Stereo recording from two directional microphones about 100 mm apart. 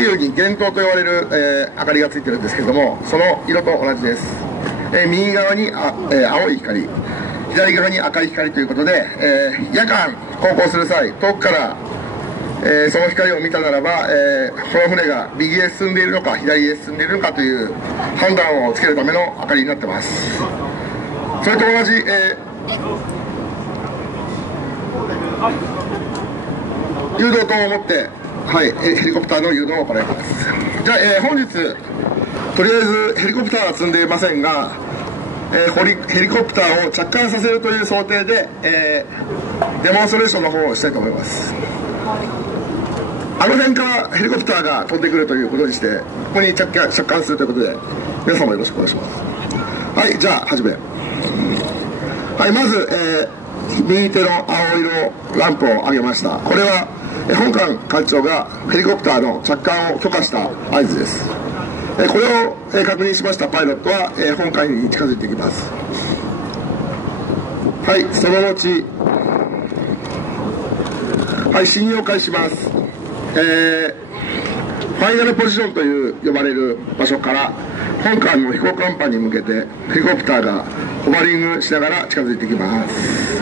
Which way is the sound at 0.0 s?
25° left (ahead or behind).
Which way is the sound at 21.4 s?
25° left (ahead or behind).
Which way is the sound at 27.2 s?
25° left (ahead or behind).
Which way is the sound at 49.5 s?
25° left (ahead or behind).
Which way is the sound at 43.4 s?
25° left (ahead or behind).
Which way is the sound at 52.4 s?
25° left (ahead or behind).